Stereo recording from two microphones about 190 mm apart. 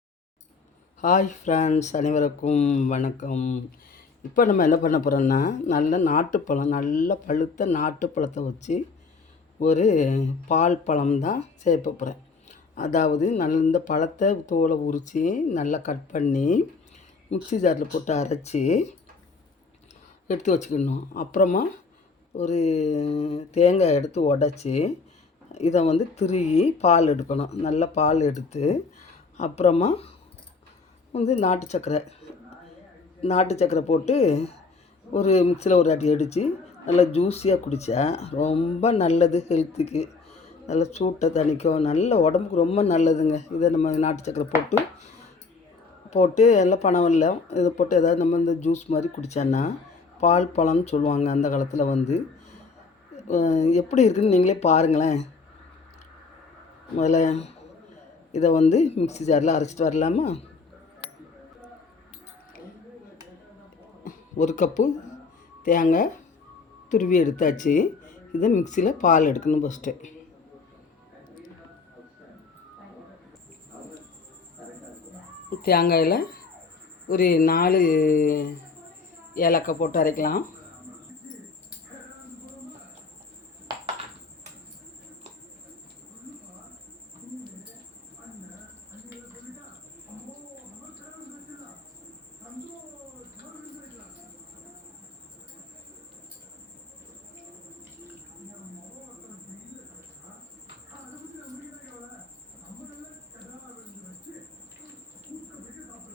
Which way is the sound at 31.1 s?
35° left (ahead or behind).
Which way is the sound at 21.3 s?
45° left (ahead or behind).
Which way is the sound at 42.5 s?
35° left (ahead or behind).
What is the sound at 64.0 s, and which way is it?
Music, 40° left (ahead or behind).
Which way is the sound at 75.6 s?
50° left (ahead or behind).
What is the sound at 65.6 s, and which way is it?
Speech, 45° left (ahead or behind).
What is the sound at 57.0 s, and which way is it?
Speech, 35° left (ahead or behind).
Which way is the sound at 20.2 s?
40° left (ahead or behind).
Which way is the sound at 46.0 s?
35° left (ahead or behind).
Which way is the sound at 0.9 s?
40° left (ahead or behind).